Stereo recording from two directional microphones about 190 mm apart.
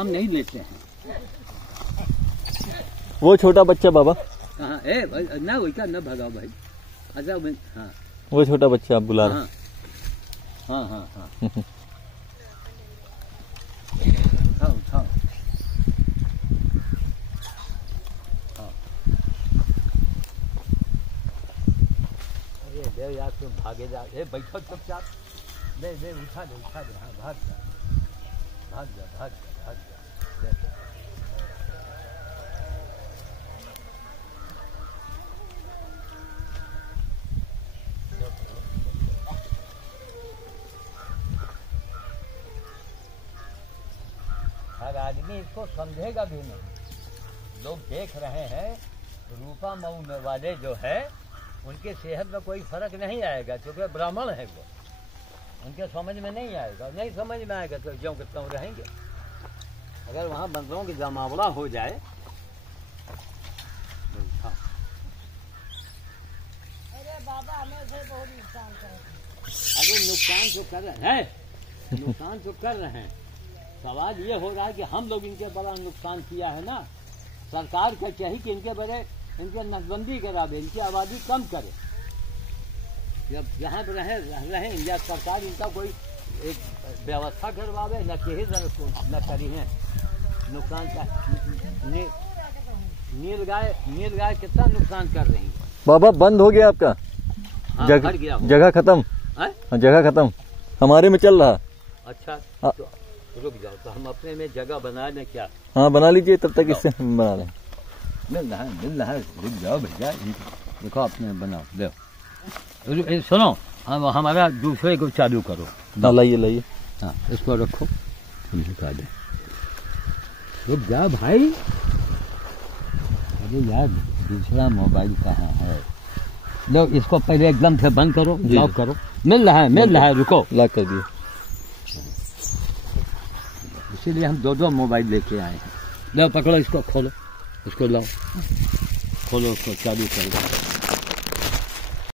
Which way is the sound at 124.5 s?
30° left (ahead or behind).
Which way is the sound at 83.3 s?
50° left (ahead or behind).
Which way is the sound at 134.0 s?
20° right (ahead or behind).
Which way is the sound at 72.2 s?
45° left (ahead or behind).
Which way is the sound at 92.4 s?
50° right (ahead or behind).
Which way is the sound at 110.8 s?
15° left (ahead or behind).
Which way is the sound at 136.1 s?
35° left (ahead or behind).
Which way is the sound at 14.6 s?
5° right (ahead or behind).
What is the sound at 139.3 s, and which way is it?
Speech, 40° left (ahead or behind).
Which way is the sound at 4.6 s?
65° left (ahead or behind).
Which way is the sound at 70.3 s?
50° left (ahead or behind).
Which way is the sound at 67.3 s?
30° right (ahead or behind).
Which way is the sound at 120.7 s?
50° left (ahead or behind).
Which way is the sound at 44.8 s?
10° right (ahead or behind).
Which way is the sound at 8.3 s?
20° left (ahead or behind).